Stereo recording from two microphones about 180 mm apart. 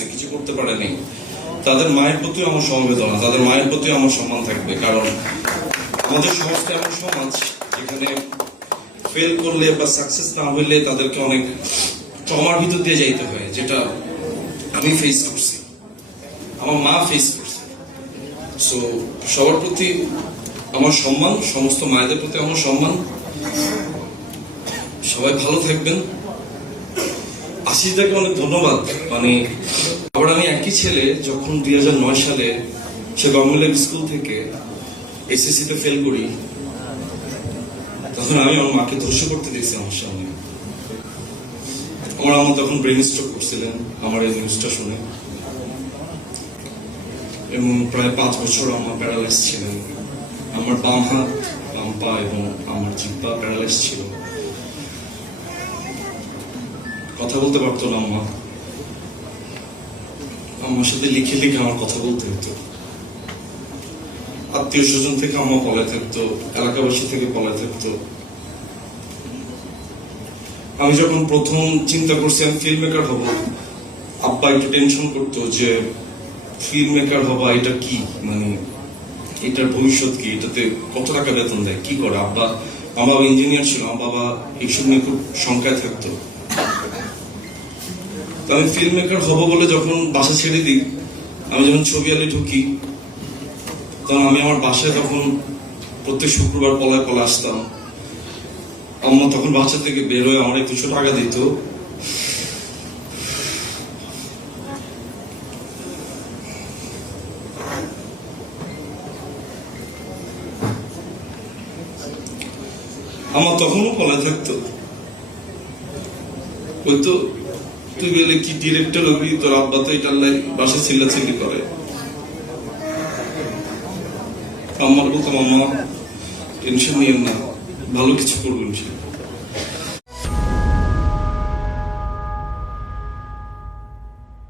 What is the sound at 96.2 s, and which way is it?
A man's voice, 45° right (ahead or behind).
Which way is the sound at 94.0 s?
45° right (ahead or behind).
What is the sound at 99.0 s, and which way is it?
A man's voice, 45° right (ahead or behind).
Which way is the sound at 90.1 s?
45° right (ahead or behind).